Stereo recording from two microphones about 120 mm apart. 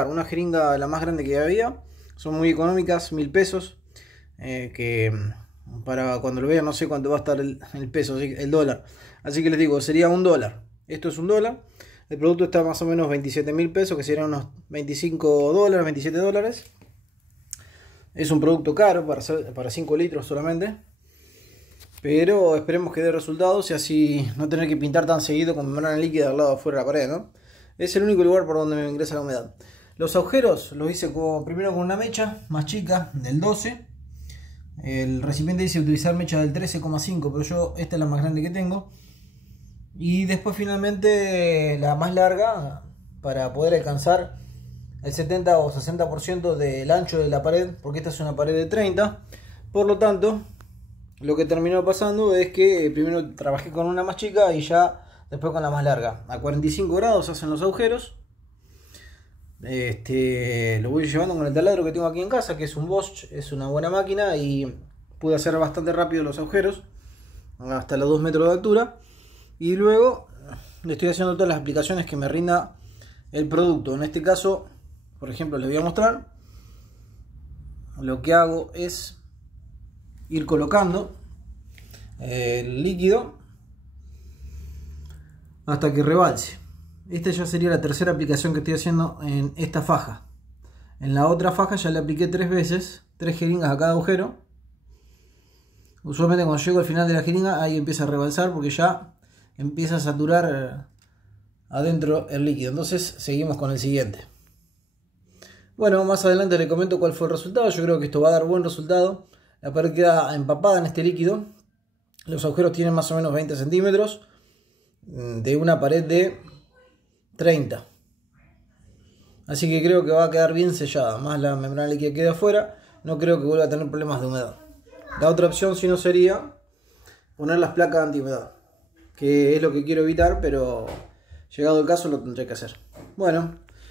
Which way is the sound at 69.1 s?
65° right (ahead or behind).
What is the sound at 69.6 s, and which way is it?
Speech, 20° right (ahead or behind).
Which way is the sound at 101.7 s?
35° right (ahead or behind).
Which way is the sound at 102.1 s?
45° right (ahead or behind).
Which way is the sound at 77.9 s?
25° right (ahead or behind).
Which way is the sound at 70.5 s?
60° right (ahead or behind).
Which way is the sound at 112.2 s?
45° right (ahead or behind).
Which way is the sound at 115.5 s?
40° right (ahead or behind).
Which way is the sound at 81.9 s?
50° right (ahead or behind).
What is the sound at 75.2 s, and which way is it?
Speech, 50° right (ahead or behind).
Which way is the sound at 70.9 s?
45° right (ahead or behind).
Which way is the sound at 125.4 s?
35° right (ahead or behind).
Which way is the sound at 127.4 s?
30° right (ahead or behind).